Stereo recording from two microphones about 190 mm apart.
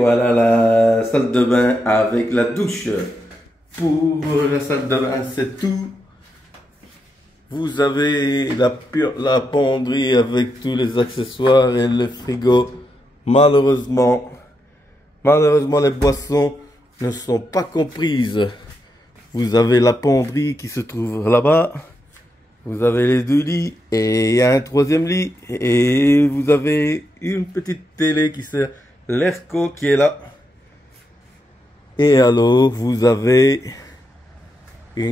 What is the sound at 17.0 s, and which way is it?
Speech, 20° left (ahead or behind).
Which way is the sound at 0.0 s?
10° left (ahead or behind).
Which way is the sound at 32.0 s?
25° left (ahead or behind).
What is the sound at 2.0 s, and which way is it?
Speech, 5° left (ahead or behind).